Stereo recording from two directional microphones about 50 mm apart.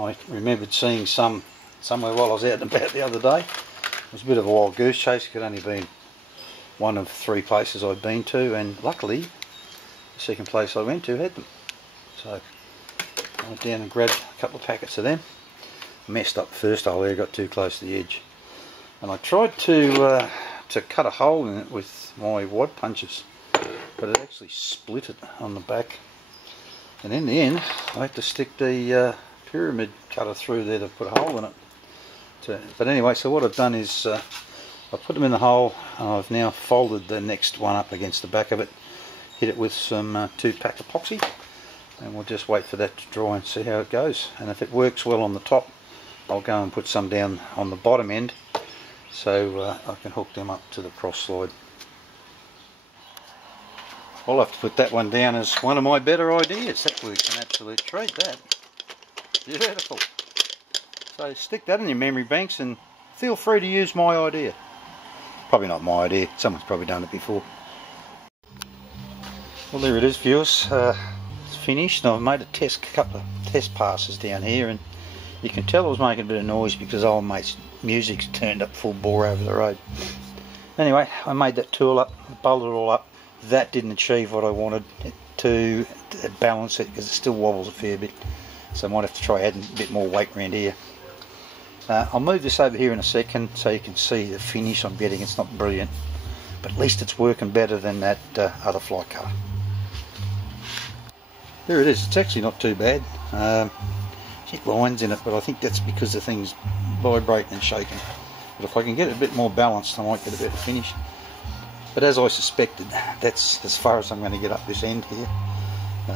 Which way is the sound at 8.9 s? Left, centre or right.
Left.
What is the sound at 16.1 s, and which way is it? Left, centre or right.
Speech, left.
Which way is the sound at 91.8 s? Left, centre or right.
Right.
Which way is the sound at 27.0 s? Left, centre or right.
Left.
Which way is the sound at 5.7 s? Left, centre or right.
Left.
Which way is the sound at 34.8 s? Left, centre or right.
Left.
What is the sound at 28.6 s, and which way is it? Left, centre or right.
Speech, centre.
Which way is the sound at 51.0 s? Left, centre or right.
Left.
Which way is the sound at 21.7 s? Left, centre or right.
Left.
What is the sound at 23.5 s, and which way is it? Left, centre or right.
Hammer, left.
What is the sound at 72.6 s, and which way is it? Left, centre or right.
Speech, right.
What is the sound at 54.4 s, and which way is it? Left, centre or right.
Speech, left.